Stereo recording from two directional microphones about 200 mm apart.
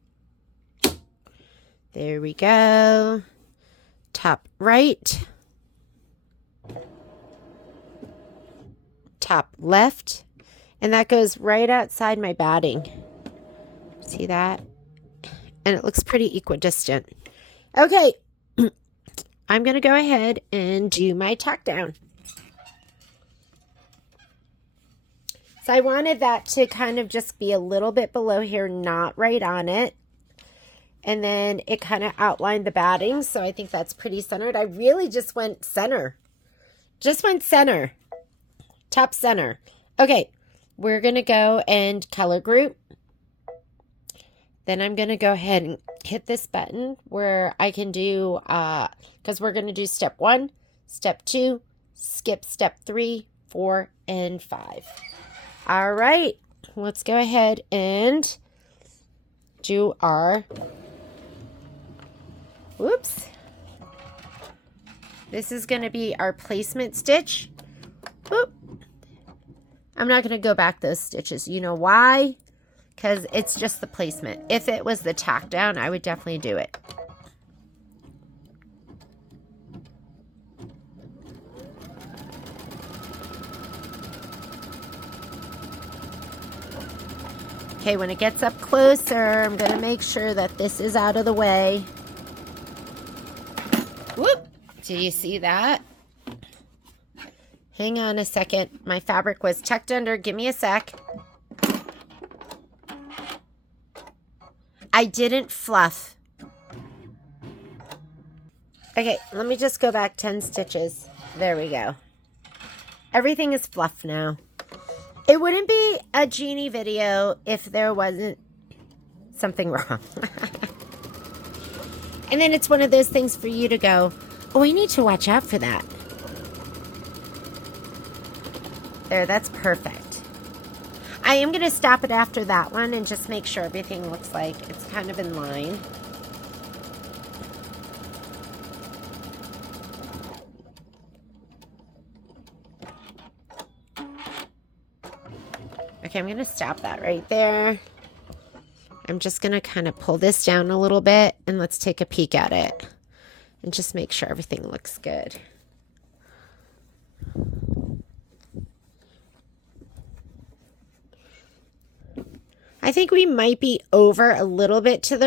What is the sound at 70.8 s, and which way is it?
A woman's voice, 15° left (ahead or behind).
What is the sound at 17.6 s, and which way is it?
A woman's voice, 15° left (ahead or behind).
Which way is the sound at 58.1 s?
5° left (ahead or behind).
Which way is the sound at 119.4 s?
10° left (ahead or behind).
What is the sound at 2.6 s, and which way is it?
Speech, 75° left (ahead or behind).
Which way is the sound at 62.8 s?
5° left (ahead or behind).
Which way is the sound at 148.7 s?
40° left (ahead or behind).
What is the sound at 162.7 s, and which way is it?
A woman's voice, 35° left (ahead or behind).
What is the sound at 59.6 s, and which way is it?
Speech, 25° left (ahead or behind).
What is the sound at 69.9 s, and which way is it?
A woman's voice, 20° left (ahead or behind).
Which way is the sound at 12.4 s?
25° left (ahead or behind).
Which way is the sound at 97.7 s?
20° left (ahead or behind).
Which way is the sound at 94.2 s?
35° right (ahead or behind).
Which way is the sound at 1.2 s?
50° left (ahead or behind).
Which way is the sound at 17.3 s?
35° left (ahead or behind).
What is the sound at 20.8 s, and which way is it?
Speech, 35° left (ahead or behind).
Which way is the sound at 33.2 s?
25° left (ahead or behind).